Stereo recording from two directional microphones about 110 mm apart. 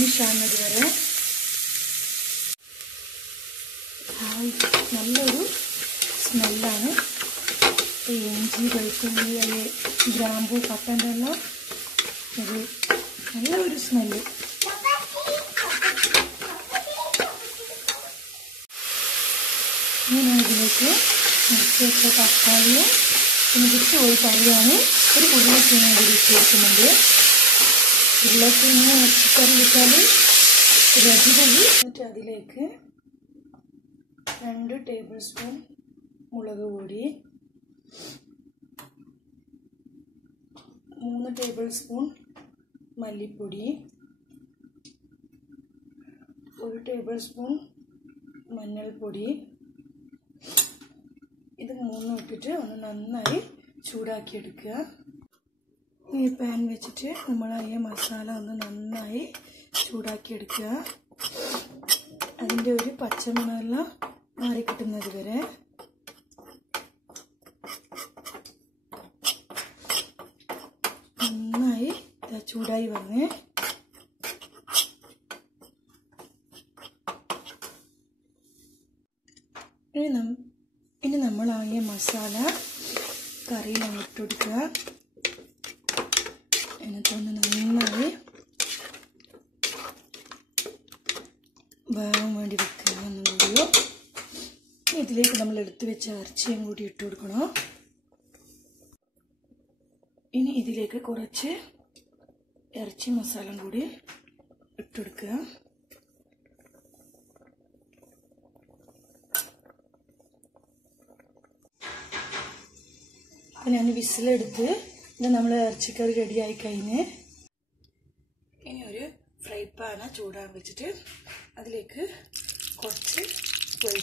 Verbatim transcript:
നിമിഷ ആകുന്നത് വരെ നല്ലൊരു സ്മെല്ലാണ്. ഇഞ്ചി വെളുത്തുള്ളി അത് ഗ്രാമ്പൂ പട്ടൻ്റെ എല്ലാം ഒരു നല്ലൊരു സ്മെല്ല്. ഇങ്ങനെ ഇതിലേക്ക് മുറിച്ച് വെച്ച തക്കാളിയും പിന്നെ കുറച്ച് പോയി കറിയാണ് ഒരു ഉരുളക്കിഴങ്ങ് കൂടി ഇട്ട് വെക്കുന്നുണ്ട്. ഉരുളക്കിഴങ്ങ് ഇറച്ചിക്കറി വെച്ചാൽ രജിതലി. എന്നിട്ട് അതിലേക്ക് രണ്ട് ടേബിൾ സ്പൂൺ മുളക് പൊടി, മൂന്ന് ടേബിൾ സ്പൂൺ മല്ലിപ്പൊടി, ഒരു ടേബിൾ സ്പൂൺ മഞ്ഞൾപ്പൊടി, ഇത് മൂന്നും ഇട്ടിട്ട് ഒന്ന് നന്നായി ചൂടാക്കിയെടുക്കുക. ഈ പാൻ വെച്ചിട്ട് നമ്മൾ ഈ മസാല ഒന്ന് നന്നായി ചൂടാക്കിയെടുക്കുക. അതിൻ്റെ ഒരു പച്ചമണമെല്ലാം മാറി കിട്ടുന്നത് വരെ. നന്നായി ചൂടായി വന്ന് ഇനി നമ്മൾ ആയ മസാല കറിയിൽ ഇട്ട് കൊടുക്കുക. എന്നിട്ടൊന്ന് നന്നായി വേവാൻ വേണ്ടി വെക്കുക എന്നുള്ളൂ. ഇതിലേക്ക് നമ്മൾ എടുത്തു വെച്ച ഇറച്ചിയും കൂടി ഇട്ട് കൊടുക്കണം. ഇനി ഇതിലേക്ക് കുറച്ച് ഇറച്ചി മസാല കൂടി ഇട്ടുകൊടുക്കുക. ഞാൻ വിസിലെടുത്ത് ഇത് നമ്മൾ ഇറച്ചിക്കറി റെഡിയായി കഴിഞ്ഞ് ഇനി ഒരു ഫ്രൈ പാന ചൂടാൻ വെച്ചിട്ട് അതിലേക്ക് കുറച്ച്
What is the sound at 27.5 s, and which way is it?
Sizzle, centre (ahead or behind).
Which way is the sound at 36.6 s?
30° left (ahead or behind).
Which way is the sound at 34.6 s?
30° left (ahead or behind).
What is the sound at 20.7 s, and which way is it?
Frying, centre (ahead or behind).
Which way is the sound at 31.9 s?
30° left (ahead or behind).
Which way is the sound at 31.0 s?
5° right (ahead or behind).